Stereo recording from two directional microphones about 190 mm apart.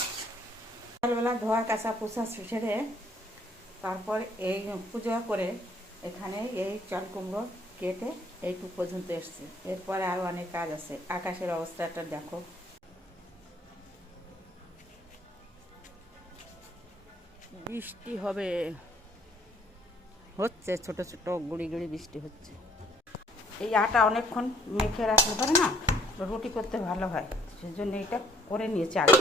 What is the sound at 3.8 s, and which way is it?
A woman's voice, 10° right (ahead or behind).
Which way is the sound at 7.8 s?
10° right (ahead or behind).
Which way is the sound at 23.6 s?
5° left (ahead or behind).